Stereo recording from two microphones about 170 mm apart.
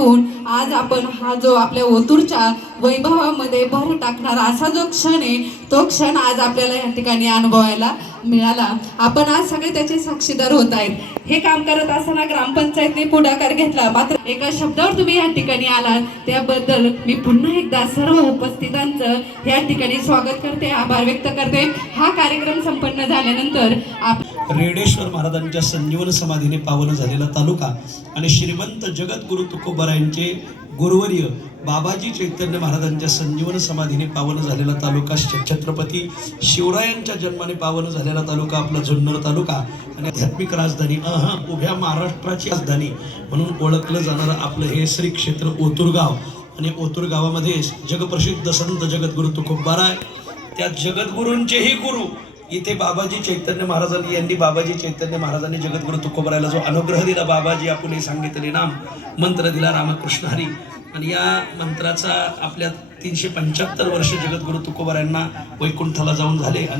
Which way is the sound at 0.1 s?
35° left (ahead or behind).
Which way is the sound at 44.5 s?
45° left (ahead or behind).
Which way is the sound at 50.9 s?
40° left (ahead or behind).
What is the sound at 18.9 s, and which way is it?
Speech, 50° left (ahead or behind).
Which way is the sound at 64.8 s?
40° left (ahead or behind).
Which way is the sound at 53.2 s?
30° left (ahead or behind).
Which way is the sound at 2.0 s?
35° left (ahead or behind).